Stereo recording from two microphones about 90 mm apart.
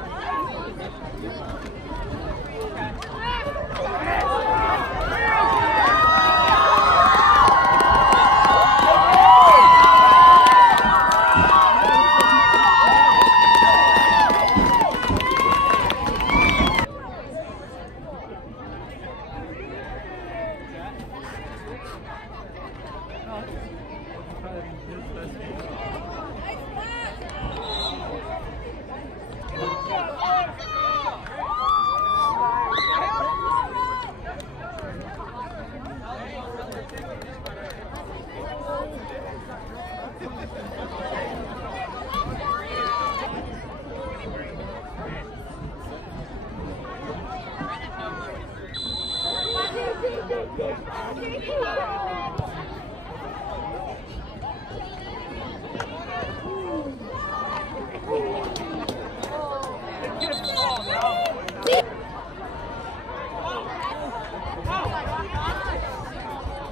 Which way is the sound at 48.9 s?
90° right.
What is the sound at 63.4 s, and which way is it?
Chatter, 15° left (ahead or behind).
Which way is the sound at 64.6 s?
15° left (ahead or behind).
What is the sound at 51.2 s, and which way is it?
Speech, 15° left (ahead or behind).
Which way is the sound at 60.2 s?
5° right (ahead or behind).